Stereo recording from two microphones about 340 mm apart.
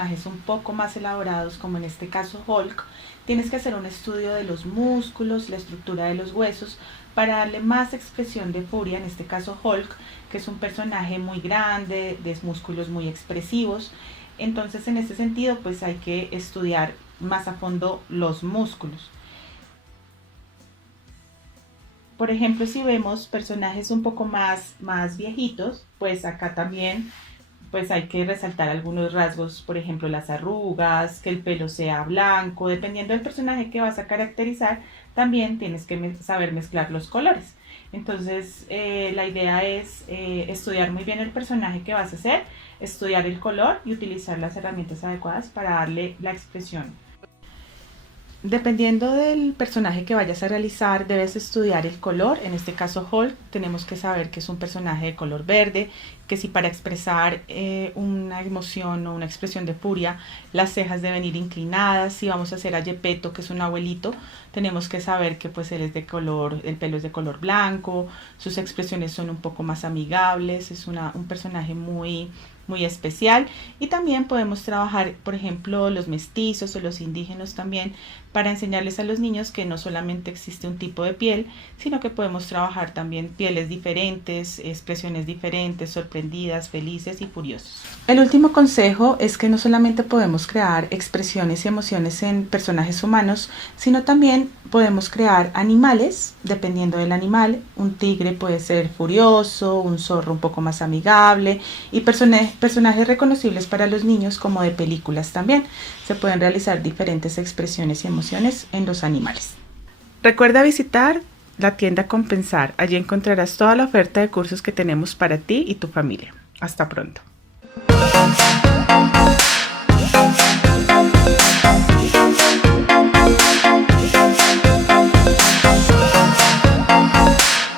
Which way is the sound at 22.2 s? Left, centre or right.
Centre.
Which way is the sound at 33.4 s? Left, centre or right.
Centre.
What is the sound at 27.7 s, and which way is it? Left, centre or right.
Speech, centre.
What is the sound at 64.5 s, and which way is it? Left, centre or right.
Speech, centre.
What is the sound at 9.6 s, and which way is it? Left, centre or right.
Speech, centre.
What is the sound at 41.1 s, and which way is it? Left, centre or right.
Speech, centre.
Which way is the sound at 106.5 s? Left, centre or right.
Centre.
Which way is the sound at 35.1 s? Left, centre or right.
Centre.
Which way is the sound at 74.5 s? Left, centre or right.
Centre.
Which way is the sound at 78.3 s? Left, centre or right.
Centre.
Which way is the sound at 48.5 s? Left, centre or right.
Centre.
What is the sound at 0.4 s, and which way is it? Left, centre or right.
Speech, centre.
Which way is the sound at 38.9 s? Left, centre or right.
Centre.